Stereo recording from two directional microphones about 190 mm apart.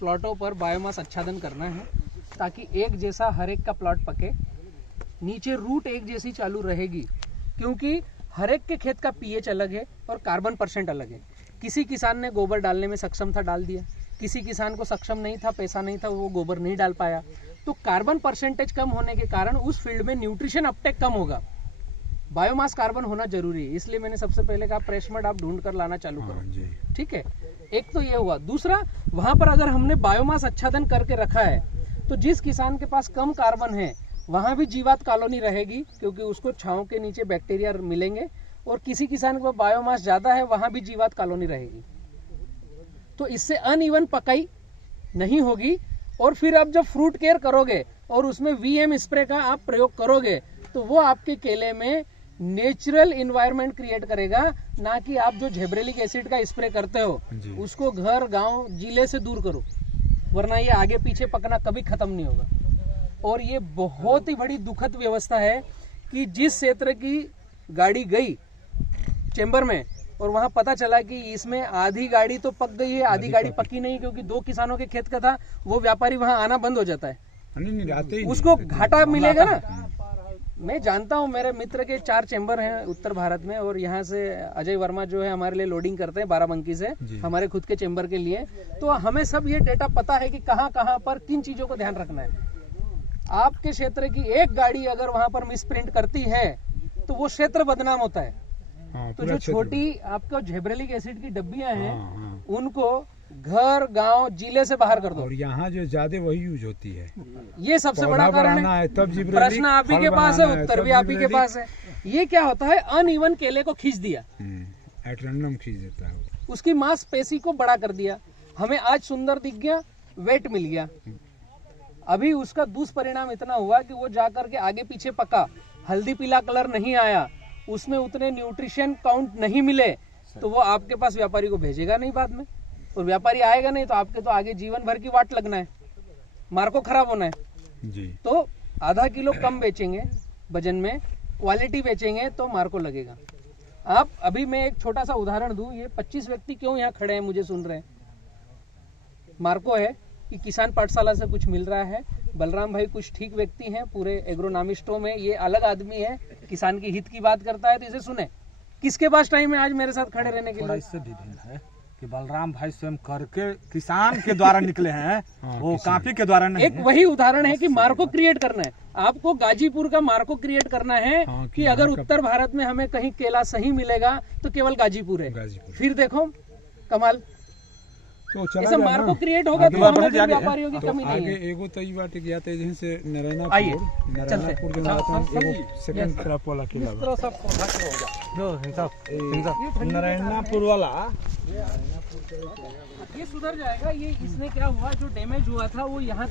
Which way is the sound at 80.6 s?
20° right (ahead or behind).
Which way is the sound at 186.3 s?
40° left (ahead or behind).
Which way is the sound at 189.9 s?
30° left (ahead or behind).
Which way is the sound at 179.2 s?
30° right (ahead or behind).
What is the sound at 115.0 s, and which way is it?
Speech, 70° left (ahead or behind).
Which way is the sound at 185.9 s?
50° left (ahead or behind).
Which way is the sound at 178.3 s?
65° left (ahead or behind).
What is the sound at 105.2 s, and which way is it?
Speech, 65° left (ahead or behind).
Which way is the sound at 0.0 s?
35° right (ahead or behind).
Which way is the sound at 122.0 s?
15° right (ahead or behind).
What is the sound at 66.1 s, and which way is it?
Speech, 25° right (ahead or behind).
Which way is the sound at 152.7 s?
20° right (ahead or behind).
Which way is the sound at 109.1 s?
70° left (ahead or behind).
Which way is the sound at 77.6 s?
60° left (ahead or behind).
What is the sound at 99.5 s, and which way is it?
Speech, 15° right (ahead or behind).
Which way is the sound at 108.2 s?
70° left (ahead or behind).